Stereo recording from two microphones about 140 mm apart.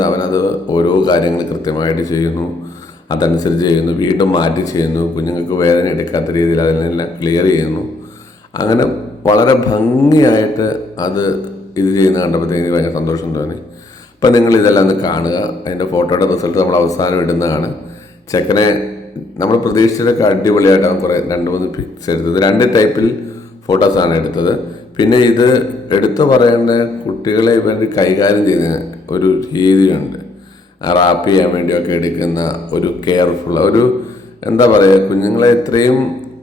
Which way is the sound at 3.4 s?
30° left (ahead or behind).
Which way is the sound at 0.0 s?
30° left (ahead or behind).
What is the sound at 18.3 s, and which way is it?
A man's voice, 30° left (ahead or behind).